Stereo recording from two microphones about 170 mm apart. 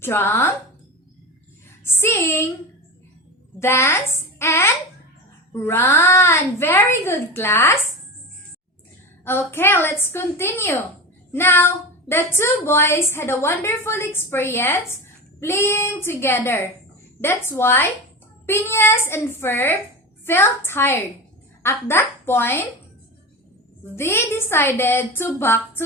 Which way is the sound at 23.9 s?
15° left (ahead or behind).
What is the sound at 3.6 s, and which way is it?
A child's voice, 15° left (ahead or behind).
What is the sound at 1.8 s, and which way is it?
A child's voice, 15° left (ahead or behind).